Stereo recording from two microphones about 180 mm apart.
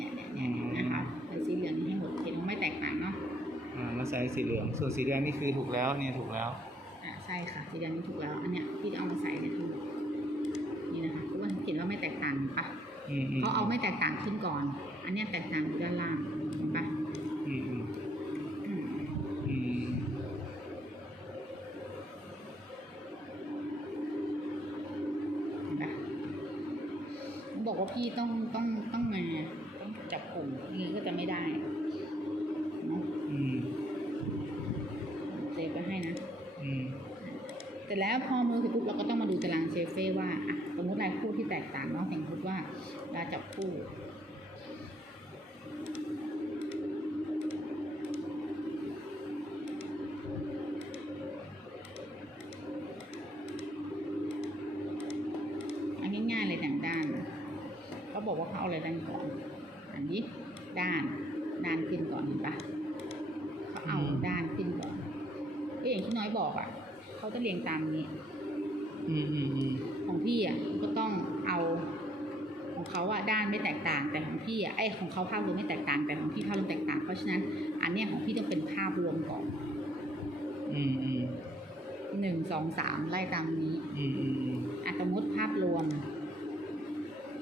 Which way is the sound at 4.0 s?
15° right (ahead or behind).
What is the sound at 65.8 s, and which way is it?
A woman's voice, 65° right (ahead or behind).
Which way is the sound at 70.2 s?
65° right (ahead or behind).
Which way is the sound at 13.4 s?
70° right (ahead or behind).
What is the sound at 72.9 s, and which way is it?
A woman's voice, 60° right (ahead or behind).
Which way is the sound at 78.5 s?
55° right (ahead or behind).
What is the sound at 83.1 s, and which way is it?
A woman's voice, 60° right (ahead or behind).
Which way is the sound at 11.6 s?
70° right (ahead or behind).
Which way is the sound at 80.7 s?
15° right (ahead or behind).